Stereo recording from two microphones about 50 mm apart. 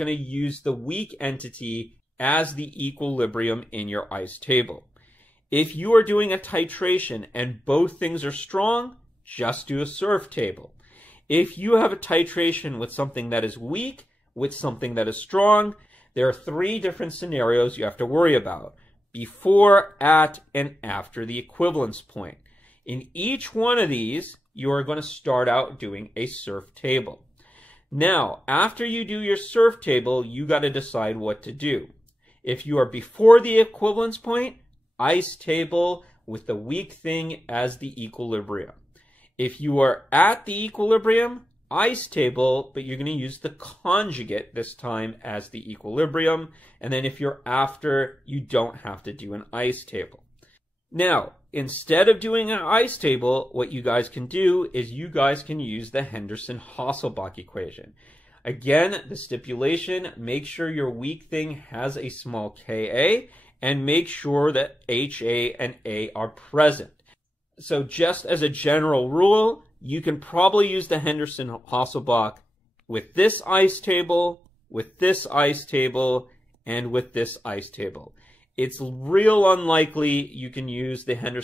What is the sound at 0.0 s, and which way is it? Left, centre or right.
Speech, left.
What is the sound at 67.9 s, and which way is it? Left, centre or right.
Speech, left.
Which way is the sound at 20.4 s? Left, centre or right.
Left.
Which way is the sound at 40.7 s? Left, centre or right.
Left.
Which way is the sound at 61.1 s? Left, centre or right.
Centre.